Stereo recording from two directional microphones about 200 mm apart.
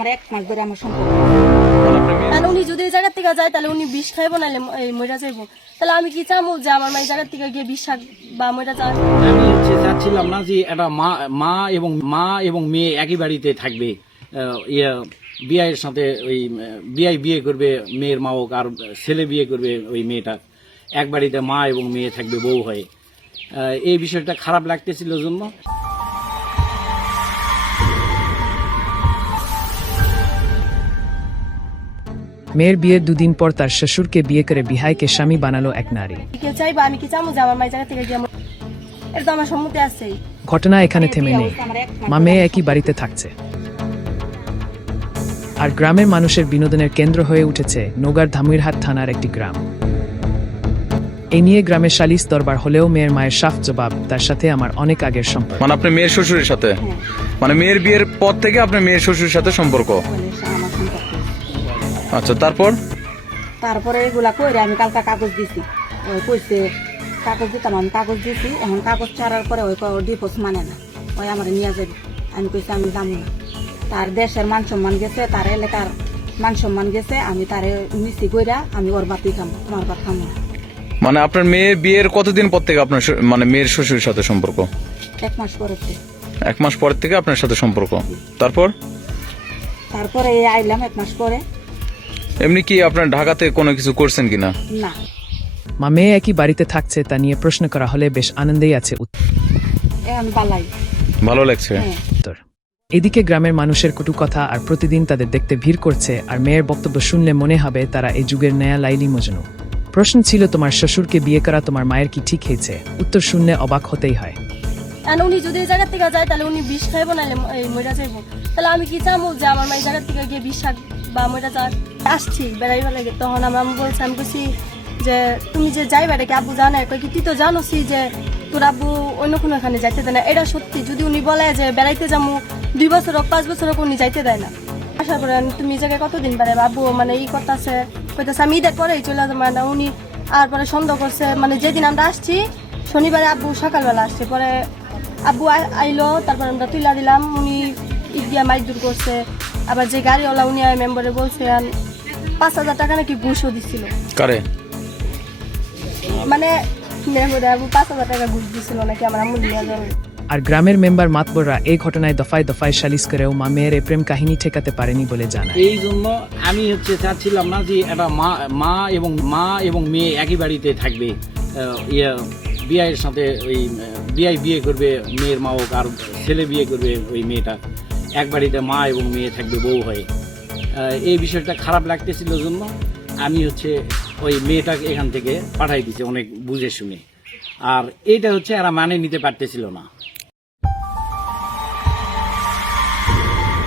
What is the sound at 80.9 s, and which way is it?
Speech, centre (ahead or behind).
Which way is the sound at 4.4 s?
15° left (ahead or behind).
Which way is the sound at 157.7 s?
Centre (ahead or behind).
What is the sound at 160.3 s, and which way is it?
Speech, centre (ahead or behind).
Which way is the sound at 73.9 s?
15° left (ahead or behind).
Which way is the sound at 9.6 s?
5° left (ahead or behind).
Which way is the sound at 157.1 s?
15° left (ahead or behind).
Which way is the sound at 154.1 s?
Centre (ahead or behind).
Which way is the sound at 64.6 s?
20° left (ahead or behind).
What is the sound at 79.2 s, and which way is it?
Speech, centre (ahead or behind).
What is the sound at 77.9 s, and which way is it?
Speech, centre (ahead or behind).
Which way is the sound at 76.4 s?
15° left (ahead or behind).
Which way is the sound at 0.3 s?
30° left (ahead or behind).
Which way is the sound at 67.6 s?
15° left (ahead or behind).